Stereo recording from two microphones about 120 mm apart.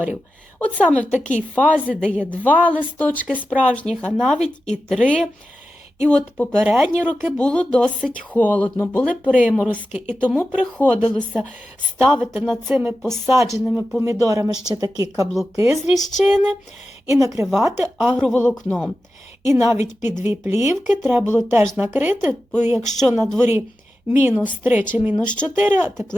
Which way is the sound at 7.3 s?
10° left (ahead or behind).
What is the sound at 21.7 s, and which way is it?
Speech, 15° right (ahead or behind).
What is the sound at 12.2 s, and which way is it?
A woman's voice, 15° right (ahead or behind).